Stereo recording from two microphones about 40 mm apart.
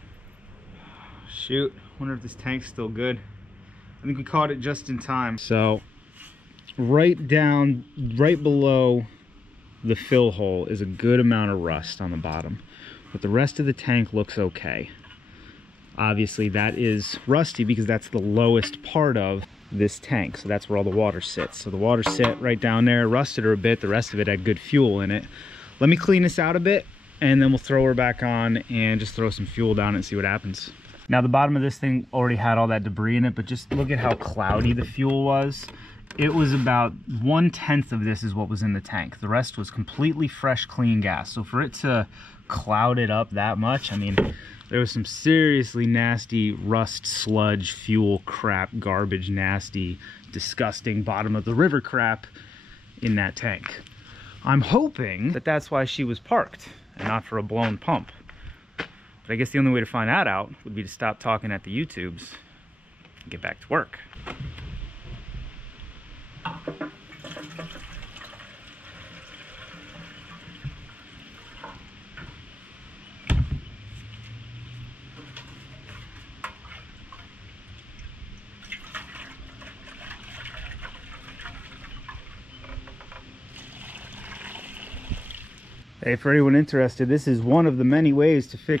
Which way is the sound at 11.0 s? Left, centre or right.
Right.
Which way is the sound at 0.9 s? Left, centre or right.
Right.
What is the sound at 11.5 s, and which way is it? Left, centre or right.
Speech, right.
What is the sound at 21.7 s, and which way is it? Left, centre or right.
Chopping, right.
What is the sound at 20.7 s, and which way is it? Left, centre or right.
Speech, centre.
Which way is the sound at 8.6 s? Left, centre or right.
Right.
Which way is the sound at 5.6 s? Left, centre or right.
Right.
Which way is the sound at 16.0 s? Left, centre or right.
Right.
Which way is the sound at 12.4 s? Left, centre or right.
Right.